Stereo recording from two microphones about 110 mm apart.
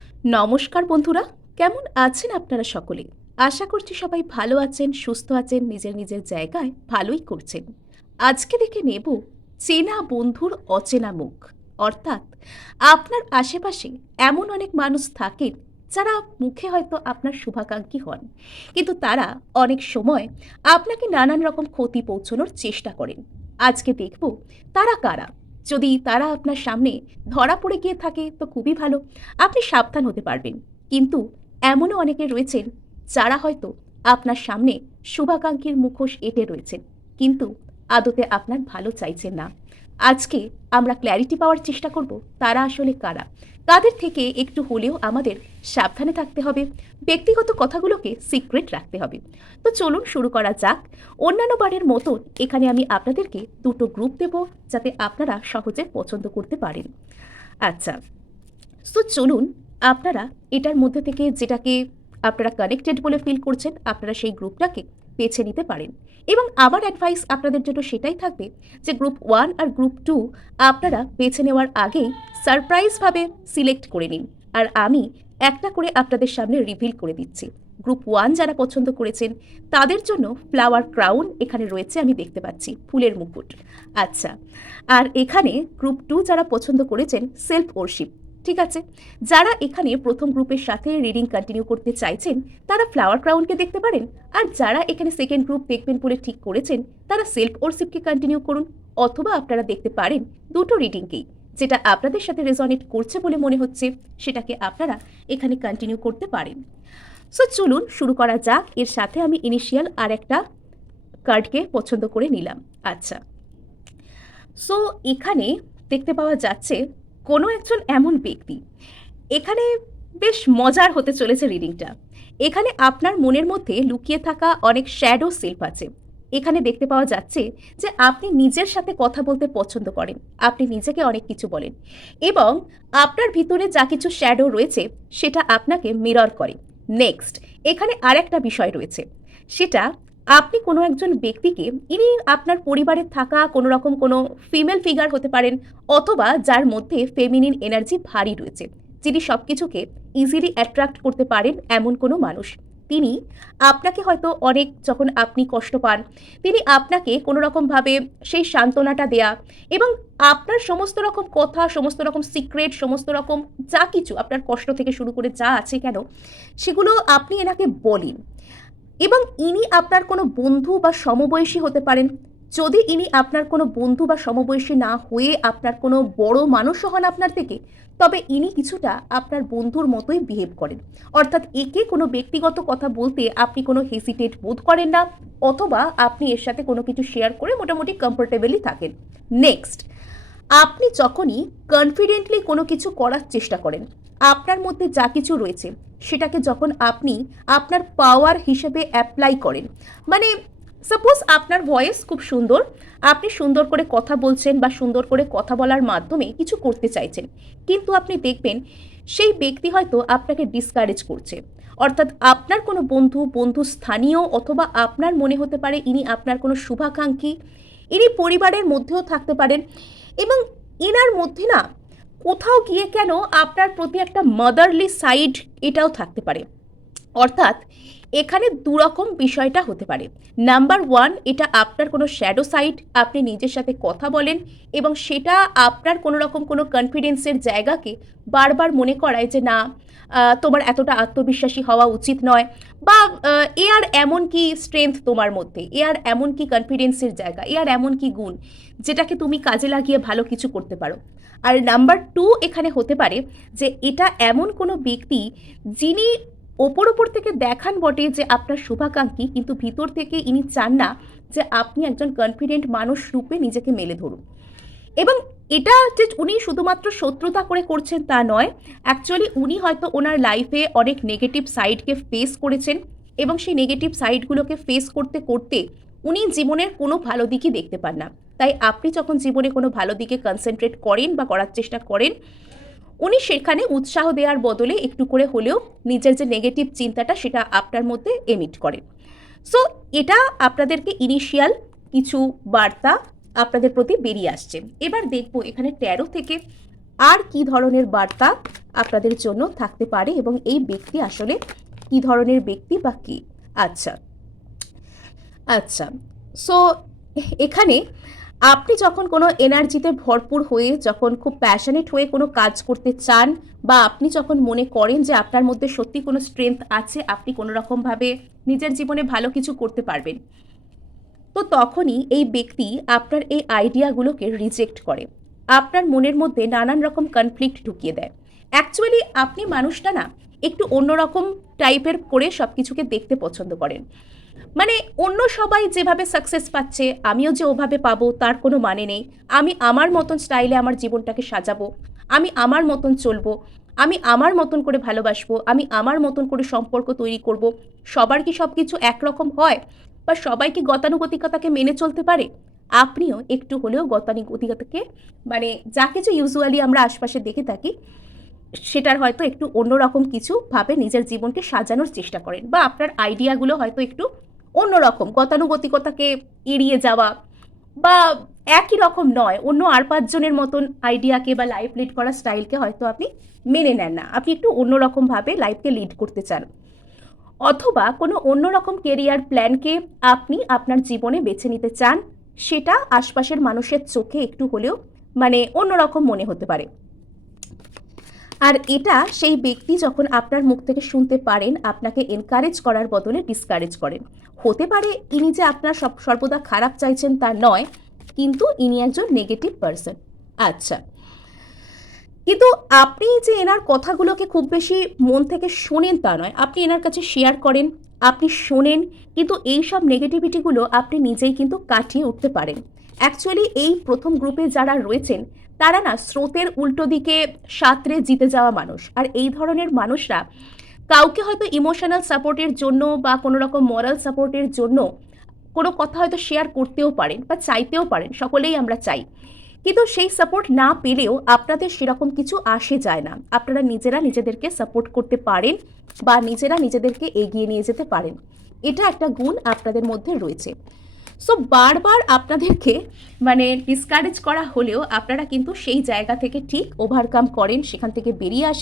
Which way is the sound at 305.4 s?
40° left (ahead or behind).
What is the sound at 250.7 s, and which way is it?
A woman's voice, 25° left (ahead or behind).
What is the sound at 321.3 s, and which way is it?
A woman's voice, 5° right (ahead or behind).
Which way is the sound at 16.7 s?
15° left (ahead or behind).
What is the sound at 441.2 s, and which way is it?
Speech, 45° left (ahead or behind).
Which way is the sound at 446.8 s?
45° left (ahead or behind).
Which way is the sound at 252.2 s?
5° left (ahead or behind).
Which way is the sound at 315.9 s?
Centre (ahead or behind).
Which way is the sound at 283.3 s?
Centre (ahead or behind).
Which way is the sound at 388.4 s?
30° left (ahead or behind).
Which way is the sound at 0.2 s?
Centre (ahead or behind).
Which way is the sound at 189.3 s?
25° left (ahead or behind).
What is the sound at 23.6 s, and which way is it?
A woman's voice, 5° left (ahead or behind).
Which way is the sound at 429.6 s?
25° left (ahead or behind).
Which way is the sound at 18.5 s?
Centre (ahead or behind).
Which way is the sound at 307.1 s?
35° left (ahead or behind).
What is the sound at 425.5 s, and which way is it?
Speech, 10° left (ahead or behind).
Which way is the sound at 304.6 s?
20° left (ahead or behind).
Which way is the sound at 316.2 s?
15° right (ahead or behind).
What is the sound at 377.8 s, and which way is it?
A woman's voice, 15° left (ahead or behind).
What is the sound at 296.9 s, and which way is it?
A woman's voice, 30° left (ahead or behind).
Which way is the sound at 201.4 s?
5° right (ahead or behind).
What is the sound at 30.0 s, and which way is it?
A woman's voice, 15° left (ahead or behind).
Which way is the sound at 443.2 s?
15° right (ahead or behind).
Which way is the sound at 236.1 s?
Centre (ahead or behind).